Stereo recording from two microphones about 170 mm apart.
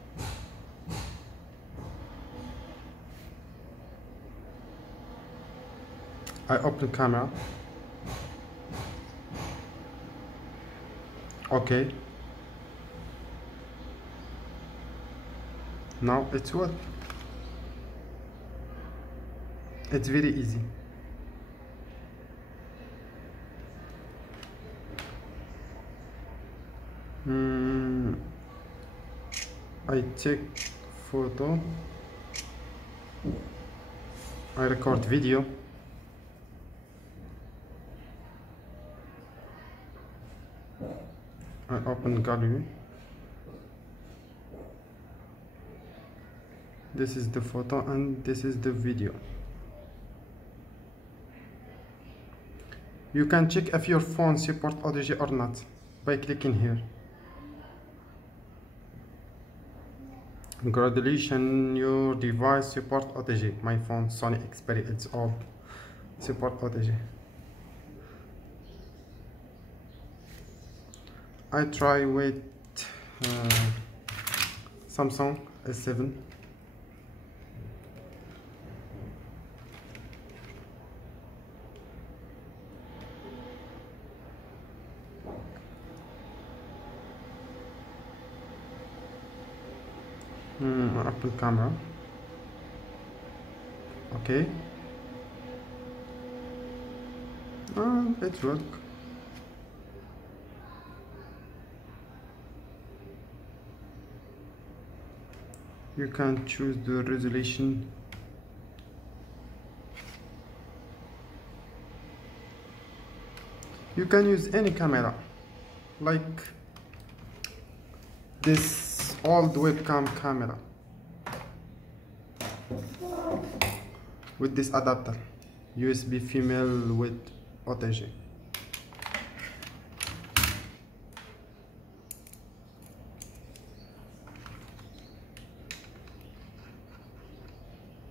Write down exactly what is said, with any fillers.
I open camera. Okay. Now it's what? It's very easy. Mm, I take photo. I record video. I open gallery. This is the photo and this is the video. You can check if your phone supports O D G or not by clicking here. Congratulations, your device supports O D G. My phone Sony Xperia, it's all support O D G. I try with uh, Samsung S seven. Mm, Apple camera. Okay. Uh, it works. You can choose the resolution. You can use any camera, like this old webcam camera with this adapter, U S B female with O D G.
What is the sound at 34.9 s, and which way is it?
Speech, 30° left (ahead or behind).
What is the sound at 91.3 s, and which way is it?
Speech, 20° left (ahead or behind).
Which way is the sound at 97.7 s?
10° left (ahead or behind).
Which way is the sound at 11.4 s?
30° left (ahead or behind).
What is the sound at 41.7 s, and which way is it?
Speech, 25° left (ahead or behind).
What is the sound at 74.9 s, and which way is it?
Speech, 30° left (ahead or behind).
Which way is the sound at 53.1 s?
30° left (ahead or behind).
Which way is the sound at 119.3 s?
25° left (ahead or behind).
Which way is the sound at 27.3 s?
25° left (ahead or behind).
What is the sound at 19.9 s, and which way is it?
A man's voice, 20° left (ahead or behind).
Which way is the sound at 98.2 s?
25° left (ahead or behind).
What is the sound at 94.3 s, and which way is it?
Speech, 25° left (ahead or behind).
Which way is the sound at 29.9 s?
30° left (ahead or behind).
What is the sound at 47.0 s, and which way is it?
Speech, 30° left (ahead or behind).